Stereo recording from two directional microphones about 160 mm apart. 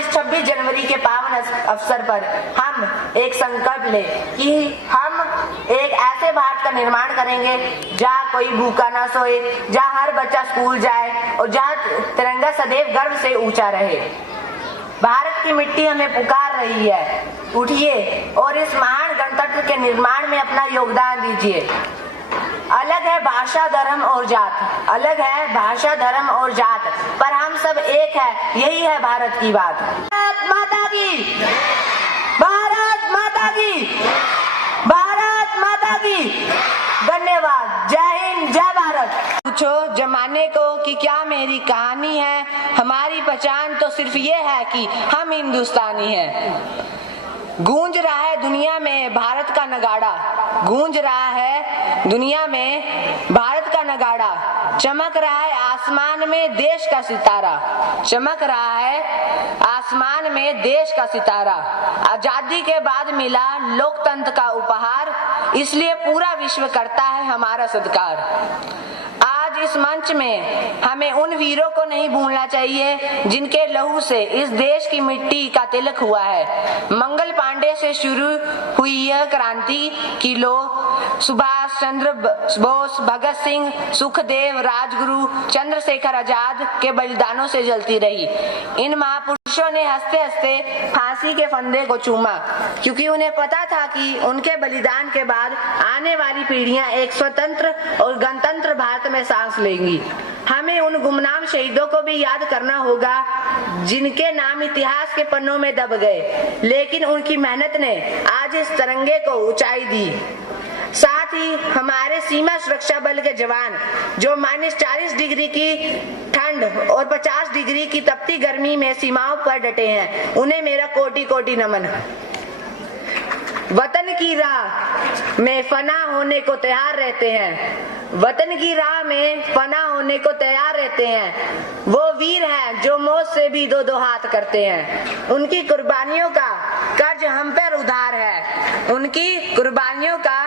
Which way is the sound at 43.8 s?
30° right (ahead or behind).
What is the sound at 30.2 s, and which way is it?
A woman's voice, 10° right (ahead or behind).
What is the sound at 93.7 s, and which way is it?
A woman's voice, 25° right (ahead or behind).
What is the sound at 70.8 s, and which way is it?
A woman's voice, 30° right (ahead or behind).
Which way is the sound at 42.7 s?
30° right (ahead or behind).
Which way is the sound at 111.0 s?
20° right (ahead or behind).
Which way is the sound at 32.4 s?
10° right (ahead or behind).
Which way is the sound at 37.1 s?
10° right (ahead or behind).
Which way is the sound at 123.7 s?
25° right (ahead or behind).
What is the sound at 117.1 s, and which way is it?
A woman's voice, 20° right (ahead or behind).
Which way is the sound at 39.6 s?
30° right (ahead or behind).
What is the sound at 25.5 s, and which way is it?
A woman's voice, 10° right (ahead or behind).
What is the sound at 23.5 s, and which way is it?
A woman's voice, 10° right (ahead or behind).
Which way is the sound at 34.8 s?
10° right (ahead or behind).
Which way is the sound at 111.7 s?
20° right (ahead or behind).